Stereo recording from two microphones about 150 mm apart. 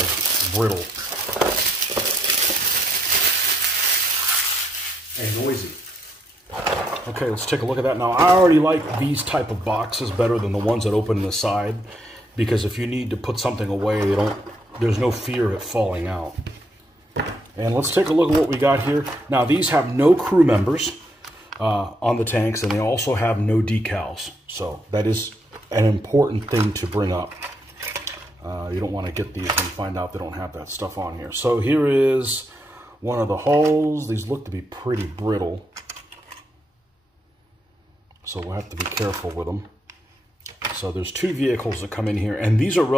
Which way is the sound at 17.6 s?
15° right (ahead or behind).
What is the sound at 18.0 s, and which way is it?
Speech, 5° right (ahead or behind).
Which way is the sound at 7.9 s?
20° right (ahead or behind).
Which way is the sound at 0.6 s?
Centre (ahead or behind).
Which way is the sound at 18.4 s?
15° right (ahead or behind).